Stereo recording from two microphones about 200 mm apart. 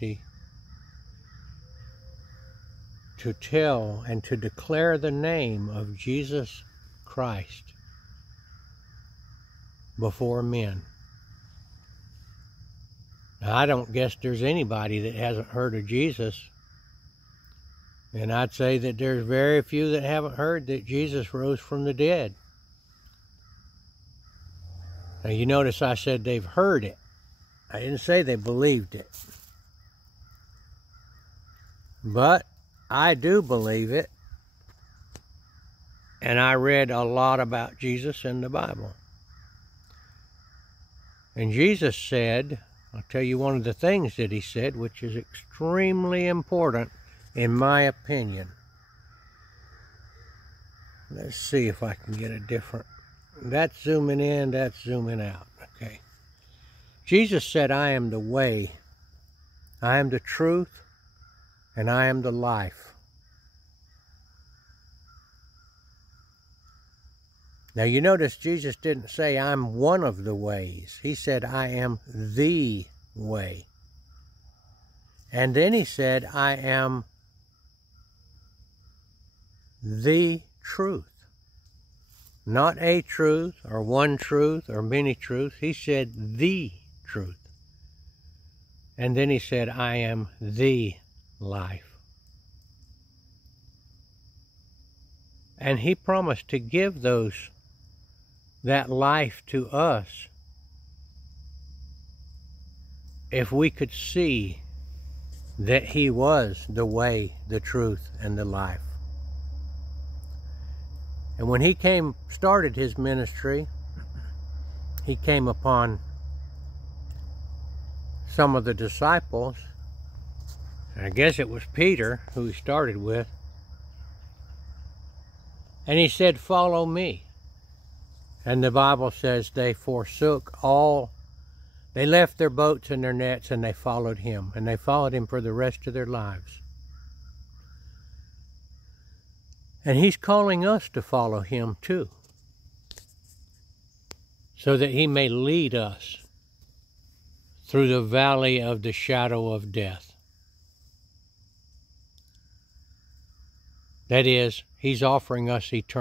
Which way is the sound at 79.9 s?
20° right (ahead or behind).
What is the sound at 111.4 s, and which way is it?
Speech, 20° right (ahead or behind).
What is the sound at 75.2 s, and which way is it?
Speech, 20° right (ahead or behind).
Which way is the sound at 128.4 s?
20° right (ahead or behind).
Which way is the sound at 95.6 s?
5° left (ahead or behind).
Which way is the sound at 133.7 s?
15° right (ahead or behind).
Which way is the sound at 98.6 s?
5° left (ahead or behind).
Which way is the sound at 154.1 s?
5° right (ahead or behind).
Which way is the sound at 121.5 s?
5° left (ahead or behind).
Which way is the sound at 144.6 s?
15° right (ahead or behind).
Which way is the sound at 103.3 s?
5° left (ahead or behind).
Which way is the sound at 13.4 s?
Centre (ahead or behind).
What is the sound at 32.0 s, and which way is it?
Speech, 25° right (ahead or behind).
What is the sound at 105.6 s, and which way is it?
Speech, 5° right (ahead or behind).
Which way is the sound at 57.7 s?
10° right (ahead or behind).